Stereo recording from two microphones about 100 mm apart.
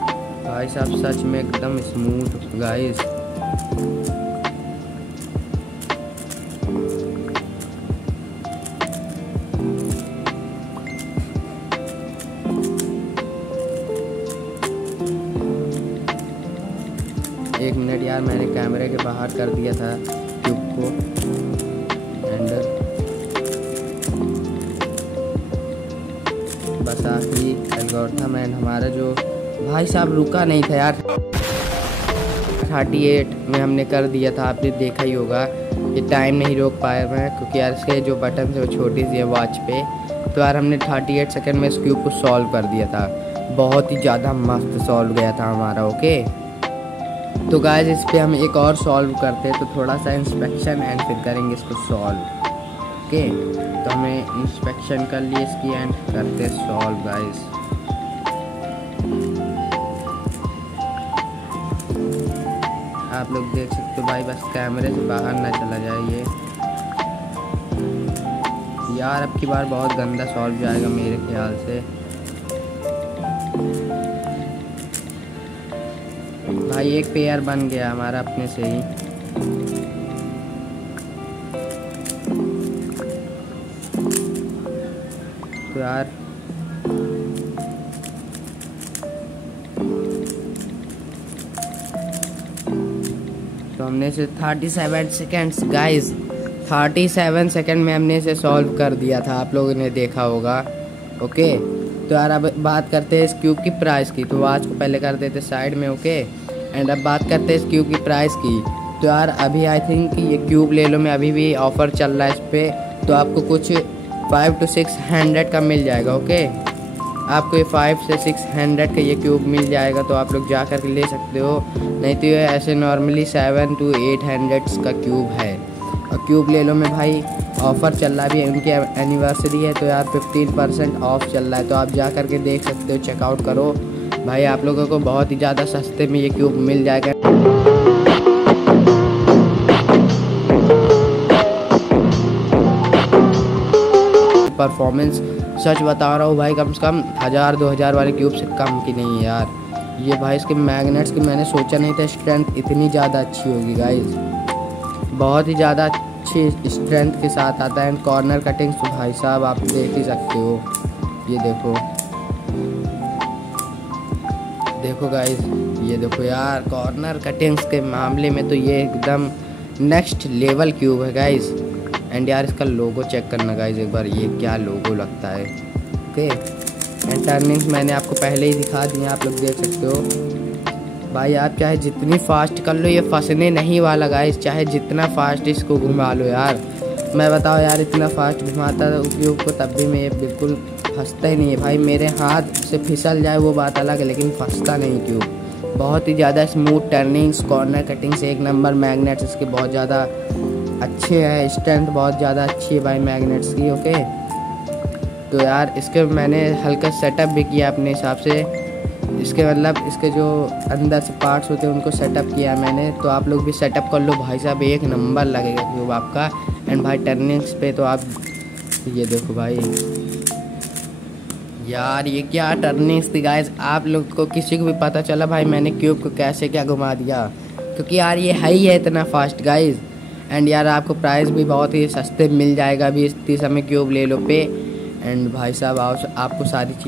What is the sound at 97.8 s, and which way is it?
Speech, 20° right (ahead or behind).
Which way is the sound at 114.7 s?
10° right (ahead or behind).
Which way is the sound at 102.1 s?
45° right (ahead or behind).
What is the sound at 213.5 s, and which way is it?
Speech, 5° right (ahead or behind).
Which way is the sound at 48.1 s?
45° right (ahead or behind).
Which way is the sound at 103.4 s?
10° right (ahead or behind).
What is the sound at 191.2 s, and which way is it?
Speech, 35° right (ahead or behind).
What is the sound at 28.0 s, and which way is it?
Speech, 45° right (ahead or behind).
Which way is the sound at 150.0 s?
Centre (ahead or behind).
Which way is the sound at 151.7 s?
45° right (ahead or behind).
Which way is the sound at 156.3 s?
35° right (ahead or behind).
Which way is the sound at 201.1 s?
35° right (ahead or behind).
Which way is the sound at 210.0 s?
45° right (ahead or behind).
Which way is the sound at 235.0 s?
30° right (ahead or behind).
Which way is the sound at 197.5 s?
35° right (ahead or behind).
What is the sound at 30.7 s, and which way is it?
Speech, 35° right (ahead or behind).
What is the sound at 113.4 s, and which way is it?
Speech, 50° right (ahead or behind).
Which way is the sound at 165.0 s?
15° right (ahead or behind).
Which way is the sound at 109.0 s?
40° right (ahead or behind).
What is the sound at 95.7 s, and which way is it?
Speech, 10° left (ahead or behind).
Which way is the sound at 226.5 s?
25° left (ahead or behind).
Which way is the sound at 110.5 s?
10° right (ahead or behind).